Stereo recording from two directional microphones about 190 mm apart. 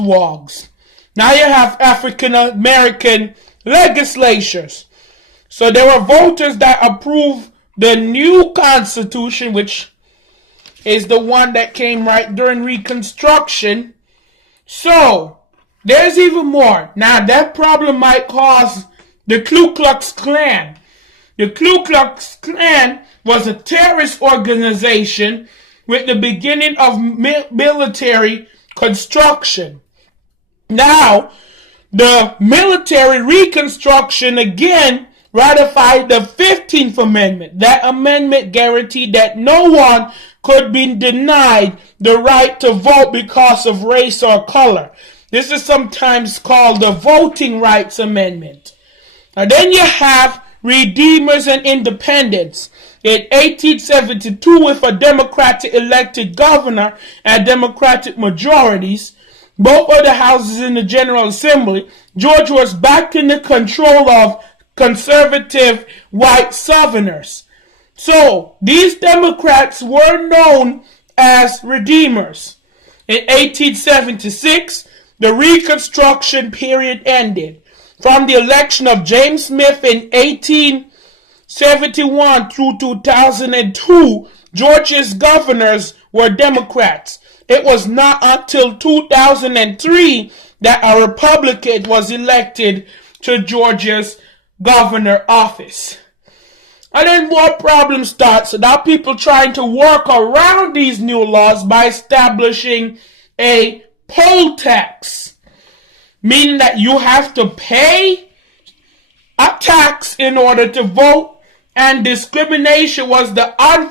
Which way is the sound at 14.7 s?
40° right (ahead or behind).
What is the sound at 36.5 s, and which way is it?
A man's voice, 40° right (ahead or behind).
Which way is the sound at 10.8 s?
40° right (ahead or behind).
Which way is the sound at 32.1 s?
45° right (ahead or behind).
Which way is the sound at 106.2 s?
40° right (ahead or behind).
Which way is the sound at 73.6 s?
40° right (ahead or behind).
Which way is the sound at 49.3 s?
35° right (ahead or behind).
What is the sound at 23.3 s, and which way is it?
A man's voice, 40° right (ahead or behind).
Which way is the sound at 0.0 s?
45° right (ahead or behind).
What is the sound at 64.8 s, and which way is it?
Speech, 40° right (ahead or behind).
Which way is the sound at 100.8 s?
30° right (ahead or behind).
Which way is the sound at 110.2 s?
40° right (ahead or behind).